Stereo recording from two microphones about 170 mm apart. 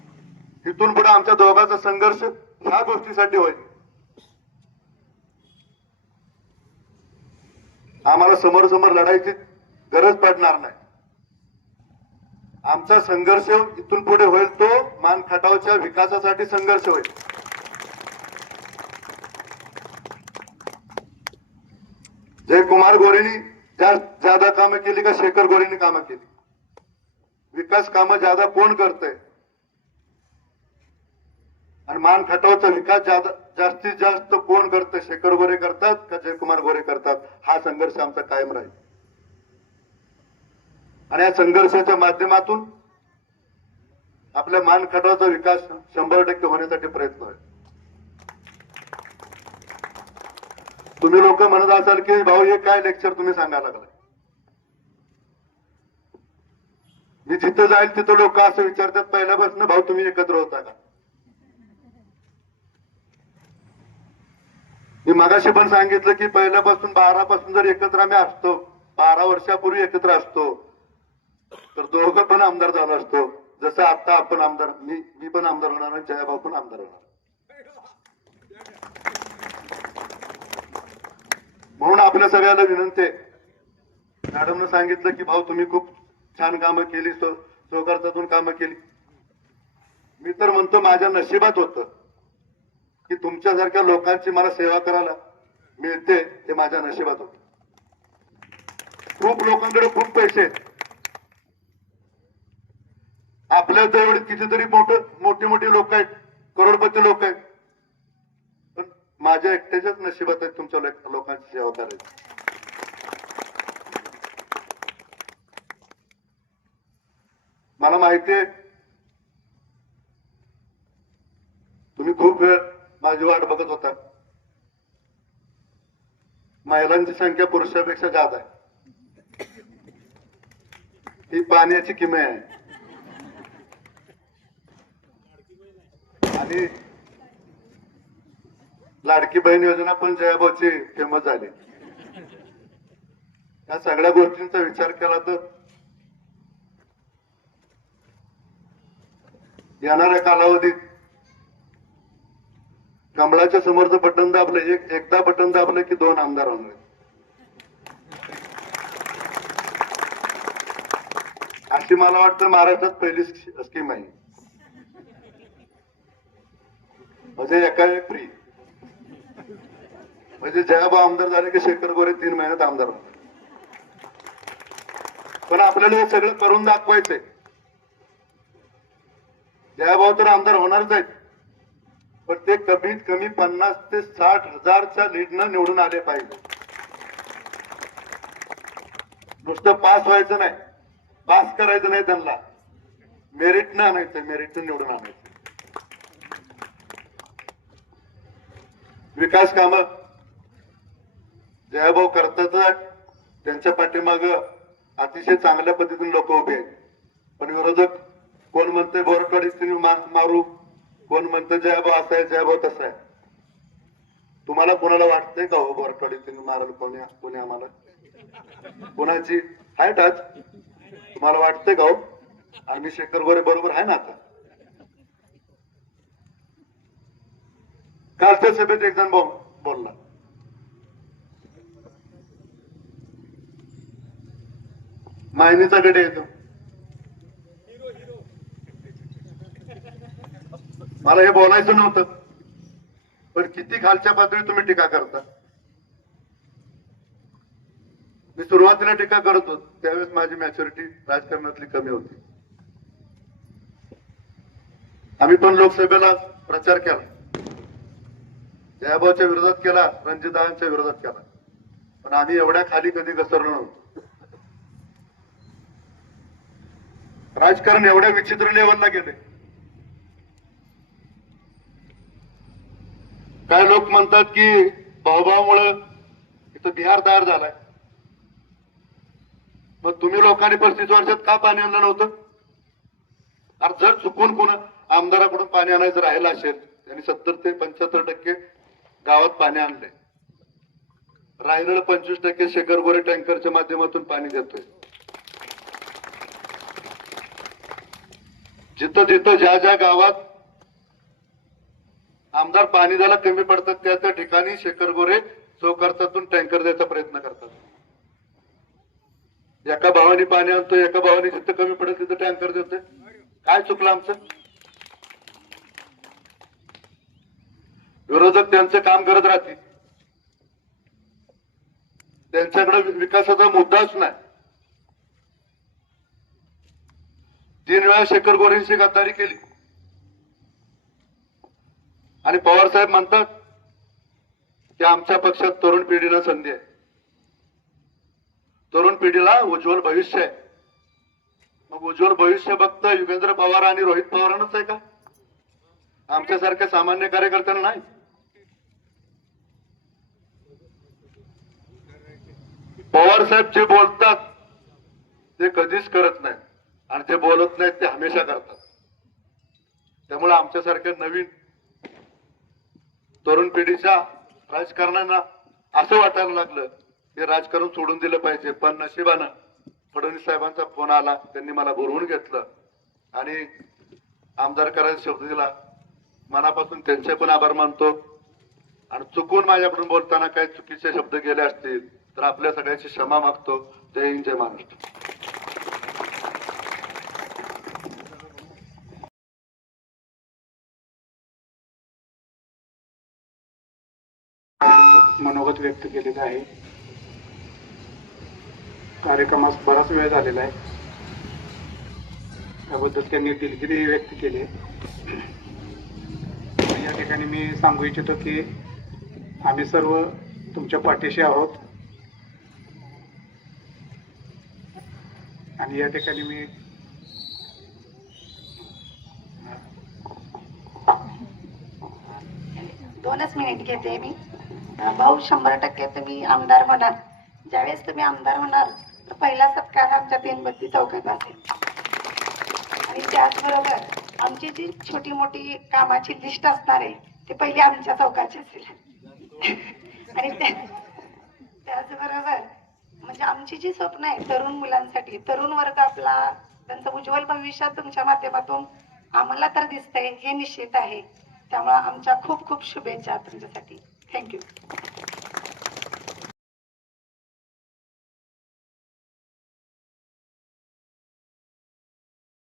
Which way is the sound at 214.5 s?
60° right (ahead or behind).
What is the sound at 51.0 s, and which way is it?
A man's voice, 55° right (ahead or behind).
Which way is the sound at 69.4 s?
50° right (ahead or behind).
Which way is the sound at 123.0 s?
55° right (ahead or behind).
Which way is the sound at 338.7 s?
65° right (ahead or behind).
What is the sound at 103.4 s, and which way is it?
A man's voice, 50° right (ahead or behind).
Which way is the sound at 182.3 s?
55° right (ahead or behind).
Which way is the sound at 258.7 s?
55° right (ahead or behind).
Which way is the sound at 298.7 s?
70° right (ahead or behind).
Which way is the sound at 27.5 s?
55° right (ahead or behind).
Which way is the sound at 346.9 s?
70° right (ahead or behind).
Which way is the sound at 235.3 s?
55° right (ahead or behind).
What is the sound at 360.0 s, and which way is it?
A man's voice, 70° right (ahead or behind).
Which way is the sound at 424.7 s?
40° right (ahead or behind).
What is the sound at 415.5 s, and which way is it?
Speech, 50° right (ahead or behind).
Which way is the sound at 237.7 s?
60° right (ahead or behind).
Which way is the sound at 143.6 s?
55° right (ahead or behind).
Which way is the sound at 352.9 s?
70° right (ahead or behind).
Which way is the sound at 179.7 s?
55° right (ahead or behind).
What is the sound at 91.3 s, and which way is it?
A man's voice, 65° right (ahead or behind).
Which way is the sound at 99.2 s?
50° right (ahead or behind).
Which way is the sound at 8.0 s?
55° right (ahead or behind).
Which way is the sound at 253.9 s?
Centre (ahead or behind).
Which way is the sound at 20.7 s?
50° right (ahead or behind).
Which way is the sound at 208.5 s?
60° right (ahead or behind).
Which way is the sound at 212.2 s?
55° right (ahead or behind).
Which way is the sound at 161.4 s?
50° right (ahead or behind).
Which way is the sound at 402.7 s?
40° right (ahead or behind).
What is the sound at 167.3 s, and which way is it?
A man's voice, 55° right (ahead or behind).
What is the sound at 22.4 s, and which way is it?
A man's voice, 55° right (ahead or behind).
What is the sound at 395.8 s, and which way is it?
Speech, 60° right (ahead or behind).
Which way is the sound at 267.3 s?
85° right.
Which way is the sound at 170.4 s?
50° right (ahead or behind).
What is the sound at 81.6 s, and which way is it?
A man's voice, 55° right (ahead or behind).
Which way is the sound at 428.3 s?
45° right (ahead or behind).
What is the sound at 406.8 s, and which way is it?
Speech, 50° right (ahead or behind).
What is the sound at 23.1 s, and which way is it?
A man's voice, 55° right (ahead or behind).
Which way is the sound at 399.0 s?
50° right (ahead or behind).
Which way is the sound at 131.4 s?
50° right (ahead or behind).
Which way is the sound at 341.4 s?
65° right (ahead or behind).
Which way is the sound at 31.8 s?
55° right (ahead or behind).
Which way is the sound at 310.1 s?
75° right (ahead or behind).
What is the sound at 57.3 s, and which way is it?
A man's voice, 55° right (ahead or behind).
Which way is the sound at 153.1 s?
55° right (ahead or behind).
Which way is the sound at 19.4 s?
45° left (ahead or behind).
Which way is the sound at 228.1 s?
60° right (ahead or behind).